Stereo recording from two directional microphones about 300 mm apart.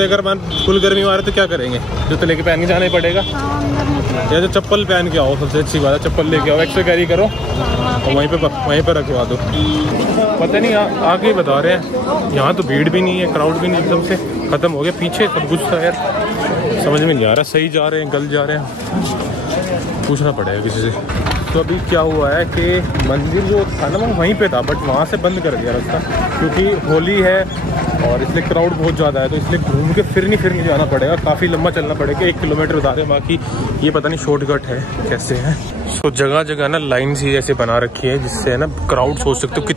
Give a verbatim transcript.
अगर मान फुल गर्मी आ रही तो क्या करेंगे? जूते लेके पहन के जाना ही पड़ेगा। या तो चप्पल पहन के आओ, सबसे अच्छी बात है चप्पल लेके आओ, एक्स्ट्रा कैरी करो और वहीं पे वहीं पे रखवा दो। पता नहीं आगे बता रहे हैं यहाँ तो भीड़ भी नहीं है, क्राउड भी नहीं, एकदम से खत्म हो गया। पीछे सब कुछ था यार, समझ में नहीं आ रहा सही जा रहे हैं गल जा रहे हैं, पूछना पड़ेगा किसी से। तो अभी क्या हुआ है कि मंदिर जो था ना वो वहीं पे था, बट वहाँ से बंद कर दिया रास्ता क्योंकि होली है और इसलिए क्राउड बहुत ज़्यादा है, तो इसलिए घूम के फिरनी फिरनी जाना पड़ेगा, काफ़ी लंबा चलना पड़ेगा। एक किलोमीटर बता रहे हैं, बाकी ये पता नहीं शॉर्टकट है कैसे है। तो जगह जगह ना लाइन सी ऐसे बना रखी है जिससे है ना क्राउड सोच सकते हो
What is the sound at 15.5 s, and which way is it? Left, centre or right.
Speech, centre.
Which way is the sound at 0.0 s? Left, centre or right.
Centre.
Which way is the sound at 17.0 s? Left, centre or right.
Centre.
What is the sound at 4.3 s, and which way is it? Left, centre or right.
Speech, centre.